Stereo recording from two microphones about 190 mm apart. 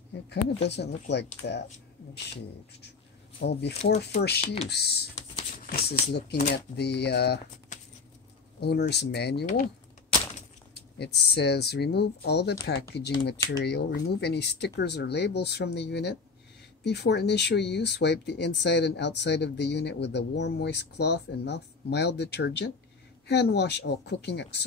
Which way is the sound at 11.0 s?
60° left (ahead or behind).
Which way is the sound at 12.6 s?
60° left (ahead or behind).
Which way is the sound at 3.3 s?
60° left (ahead or behind).